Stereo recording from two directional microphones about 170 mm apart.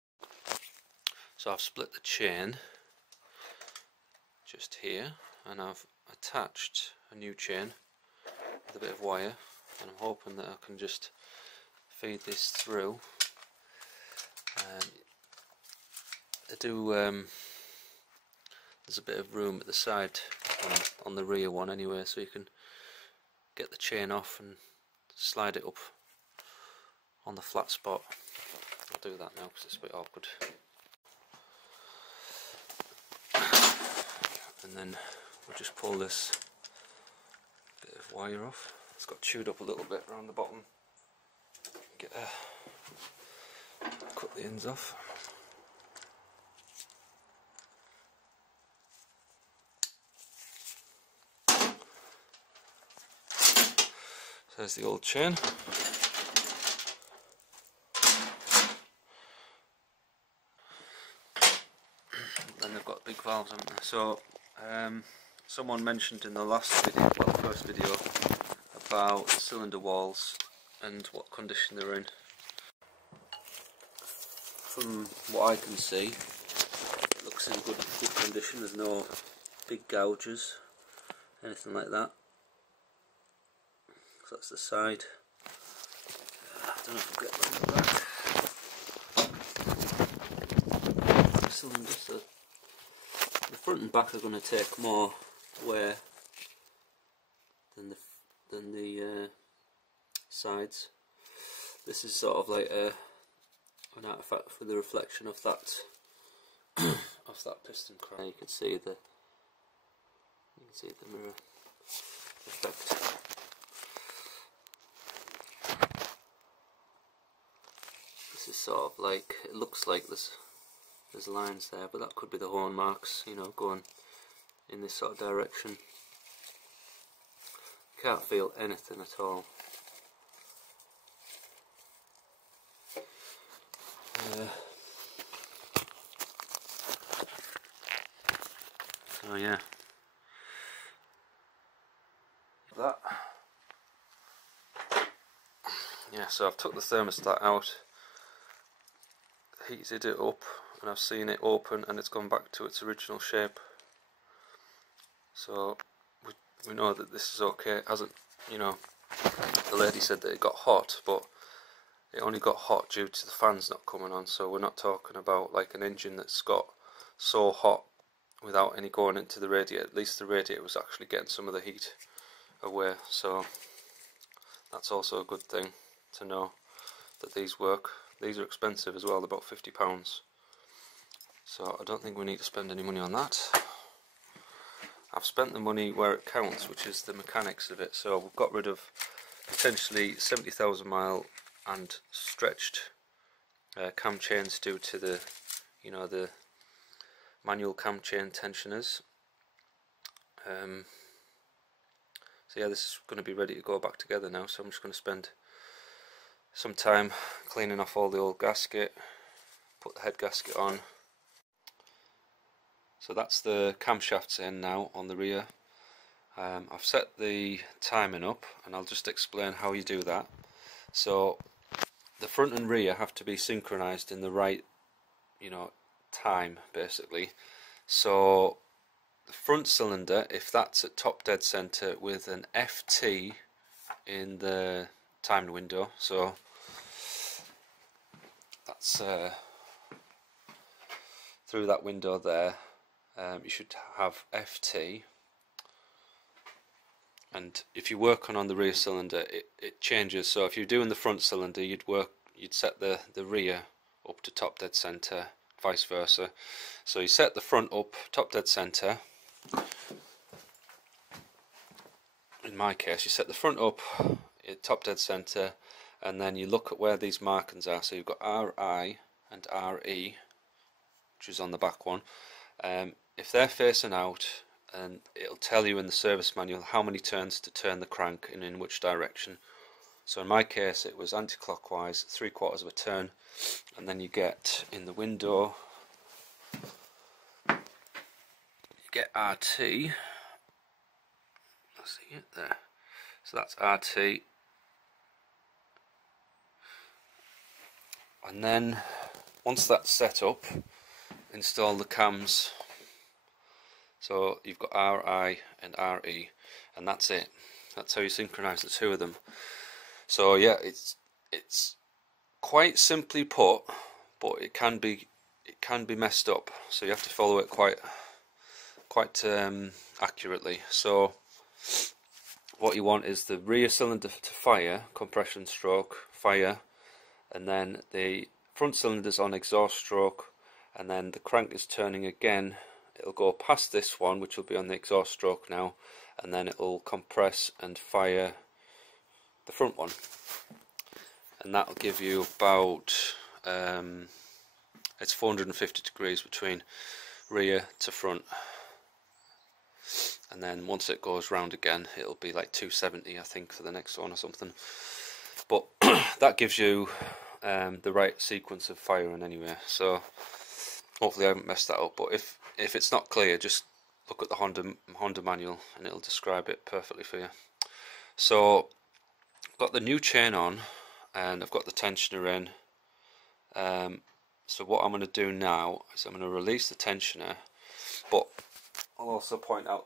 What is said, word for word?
So I've split the chain just here, and I've attached a new chain with a bit of wire, and I'm hoping that I can just feed this through. Um, I do. Um, there's a bit of room at the side on, on the rear one anyway, so you can get the chain off and slide it up on the flat spot. I'll do that now because it's a bit awkward. And then we'll just pull this bit of wire off. It's got chewed up a little bit around the bottom. Get a, cut the ends off. So there's the old chain. Then they've got big valves, haven't they? So um, someone mentioned in the last video, well, the first video, about cylinder walls and what condition they're in. From what I can see, it looks in good, good condition. There's no big gouges, anything like that. So that's the side. I don't know if I'll get that in the back. Cylinder, so the front and back are going to take more wear than the than the uh, sides. This is sort of like a, an artifact for the reflection of that of that piston crown. You can see the you can see the mirror effect. This is sort of like, it looks like there's there's lines there, but that could be the horn marks, you know, going in this sort of direction. Can't feel anything at all. Uh, so yeah, that. Yeah, so I've took the thermostat out, heated it up, and I've seen it open and it's gone back to its original shape. So we, we know that this is okay. It hasn't, you know, the lady said that it got hot, but it only got hot due to the fans not coming on. So we're not talking about like an engine that's got so hot without any going into the radiator. At least the radiator was actually getting some of the heat away, so that's also a good thing to know that these work. These are expensive as well, they're about fifty pounds, so I don't think we need to spend any money on that. I've spent the money where it counts, which is the mechanics of it. So we've got rid of potentially seventy thousand mile and stretched uh, cam chains due to the, you know, the manual cam chain tensioners. Um, So yeah, this is going to be ready to go back together now, so I'm just going to spend some time cleaning off all the old gasket, put the head gasket on. So that's the camshafts in now on the rear. Um, I've set the timing up, and I'll just explain how you do that. So the front and rear have to be synchronized in the right, you know, time basically. So the front cylinder, if that's at top dead center with an F T in the timing window, so that's uh, through that window there, um, you should have F T. And if you're working on the rear cylinder, it, it changes. So if you're doing the front cylinder, you'd work, you'd set the the rear up to top dead center, vice versa. So you set the front up top dead center. In my case, you set the front up at top dead center, and then you look at where these markings are. So you've got R I and R E, which is on the back one. Um, if they're facing out, and it'll tell you in the service manual how many turns to turn the crank and in which direction. So in my case it was anti-clockwise, three quarters of a turn, and then you get in the window, you get R T. Let's see it there. So that's R T, and then once that's set up, install the cams. So you've got R I and R E, and that's it. That's how you synchronize the two of them. So yeah, it's it's quite simply put, but it can be it can be messed up. So you have to follow it quite quite um, accurately. So what you want is the rear cylinder to fire, compression stroke, fire, and then the front cylinder's on exhaust stroke, and then the crank is turning again. It'll go past this one, which will be on the exhaust stroke now, and then it'll compress and fire the front one, and that'll give you about um, it's four hundred fifty degrees between rear to front, and then once it goes round again it'll be like two seventy I think for the next one or something, but that gives you um, the right sequence of firing anyway. So hopefully I haven't messed that up, but if if it's not clear, just look at the Honda Honda manual and it'll describe it perfectly for you. So I've got the new chain on, and I've got the tensioner in. Um, so what I'm going to do now is I'm going to release the tensioner, but I'll also point out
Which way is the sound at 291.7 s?
Centre (ahead or behind).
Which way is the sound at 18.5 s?
Centre (ahead or behind).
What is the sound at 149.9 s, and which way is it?
Speech, 5° left (ahead or behind).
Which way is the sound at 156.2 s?
5° left (ahead or behind).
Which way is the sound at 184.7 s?
10° left (ahead or behind).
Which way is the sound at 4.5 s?
Centre (ahead or behind).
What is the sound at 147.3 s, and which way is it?
Speech, 5° left (ahead or behind).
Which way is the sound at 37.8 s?
10° left (ahead or behind).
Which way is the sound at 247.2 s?
5° right (ahead or behind).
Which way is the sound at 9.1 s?
Centre (ahead or behind).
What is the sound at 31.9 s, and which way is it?
Snort, 10° left (ahead or behind).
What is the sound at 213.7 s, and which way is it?
Speech, 5° left (ahead or behind).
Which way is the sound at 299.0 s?
Centre (ahead or behind).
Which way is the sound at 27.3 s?
5° right (ahead or behind).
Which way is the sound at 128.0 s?
15° left (ahead or behind).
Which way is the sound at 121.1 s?
10° left (ahead or behind).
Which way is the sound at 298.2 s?
10° right (ahead or behind).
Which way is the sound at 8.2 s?
85° left.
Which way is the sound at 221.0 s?
5° right (ahead or behind).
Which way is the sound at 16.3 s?
15° left (ahead or behind).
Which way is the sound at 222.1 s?
5° left (ahead or behind).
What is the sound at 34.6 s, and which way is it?
Speech, 5° left (ahead or behind).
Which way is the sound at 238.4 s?
25° right (ahead or behind).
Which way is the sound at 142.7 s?
15° right (ahead or behind).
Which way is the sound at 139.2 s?
5° left (ahead or behind).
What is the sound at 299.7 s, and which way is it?
Speech, 15° right (ahead or behind).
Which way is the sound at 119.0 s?
30° left (ahead or behind).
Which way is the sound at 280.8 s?
20° left (ahead or behind).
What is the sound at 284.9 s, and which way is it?
Speech, 5° right (ahead or behind).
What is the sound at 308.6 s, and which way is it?
Speech, 10° left (ahead or behind).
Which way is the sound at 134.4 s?
40° left (ahead or behind).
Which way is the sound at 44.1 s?
10° left (ahead or behind).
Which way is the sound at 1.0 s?
5° left (ahead or behind).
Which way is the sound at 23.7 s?
Centre (ahead or behind).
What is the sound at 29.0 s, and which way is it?
Speech, 10° right (ahead or behind).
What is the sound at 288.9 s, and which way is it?
Speech, 5° right (ahead or behind).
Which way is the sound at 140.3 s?
10° left (ahead or behind).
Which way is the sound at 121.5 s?
25° left (ahead or behind).